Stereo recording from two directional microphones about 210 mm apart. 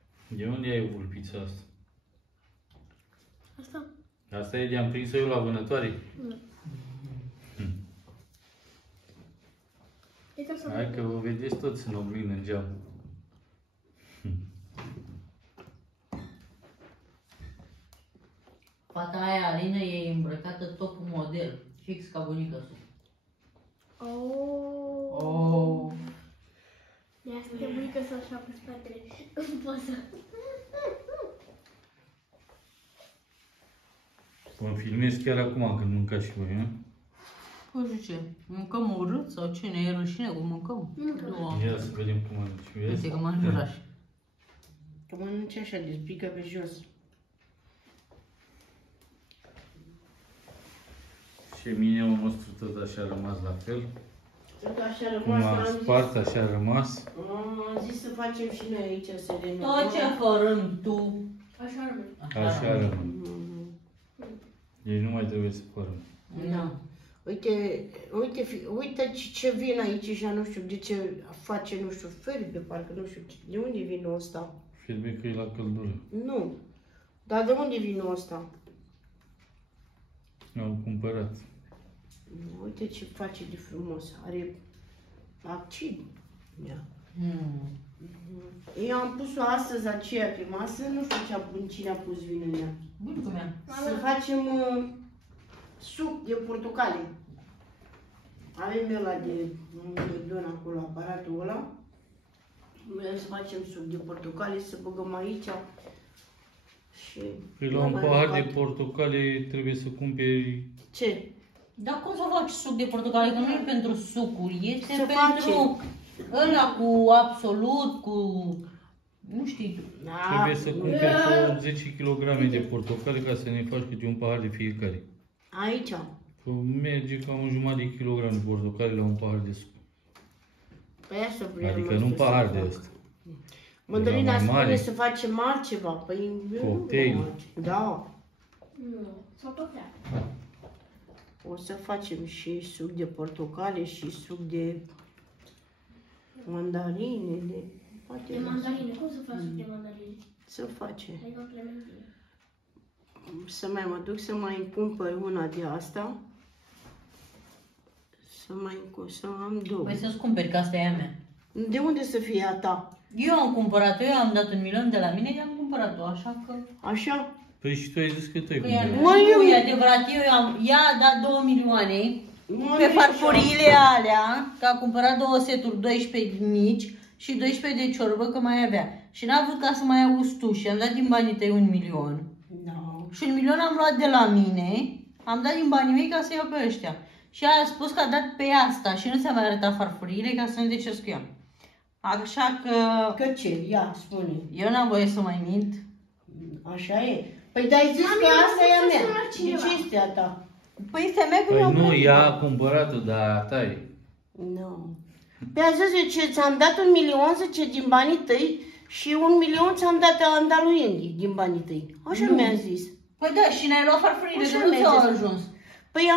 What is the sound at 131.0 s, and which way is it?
Speech, centre (ahead or behind).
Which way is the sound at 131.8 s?
15° right (ahead or behind).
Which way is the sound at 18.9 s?
Centre (ahead or behind).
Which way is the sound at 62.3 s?
10° right (ahead or behind).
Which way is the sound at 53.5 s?
Centre (ahead or behind).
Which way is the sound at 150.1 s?
Centre (ahead or behind).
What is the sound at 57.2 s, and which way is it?
A woman's voice, 5° right (ahead or behind).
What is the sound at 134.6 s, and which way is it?
Speech, centre (ahead or behind).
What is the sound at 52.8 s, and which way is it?
Speech, 10° right (ahead or behind).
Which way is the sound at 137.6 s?
Centre (ahead or behind).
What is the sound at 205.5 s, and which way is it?
A woman's voice, centre (ahead or behind).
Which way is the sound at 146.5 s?
Centre (ahead or behind).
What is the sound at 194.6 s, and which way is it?
A woman's voice, centre (ahead or behind).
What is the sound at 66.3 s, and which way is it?
A man's voice, centre (ahead or behind).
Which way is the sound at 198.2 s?
35° left (ahead or behind).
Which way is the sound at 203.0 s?
5° right (ahead or behind).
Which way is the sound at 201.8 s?
15° right (ahead or behind).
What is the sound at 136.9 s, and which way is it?
A man's voice, 15° right (ahead or behind).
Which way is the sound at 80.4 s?
10° right (ahead or behind).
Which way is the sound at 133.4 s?
Centre (ahead or behind).